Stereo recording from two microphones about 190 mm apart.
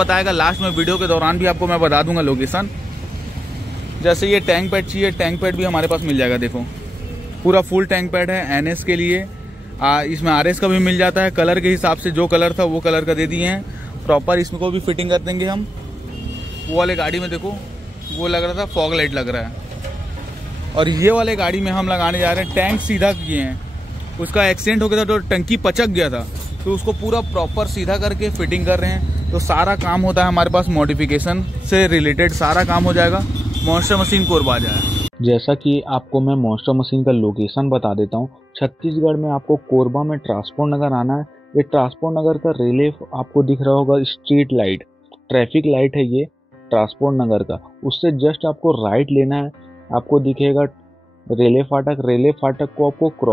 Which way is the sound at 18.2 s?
Centre (ahead or behind).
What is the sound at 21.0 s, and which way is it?
Speech, 5° right (ahead or behind).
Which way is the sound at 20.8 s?
25° right (ahead or behind).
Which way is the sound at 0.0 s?
5° right (ahead or behind).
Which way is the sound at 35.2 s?
Centre (ahead or behind).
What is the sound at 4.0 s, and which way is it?
Speech, centre (ahead or behind).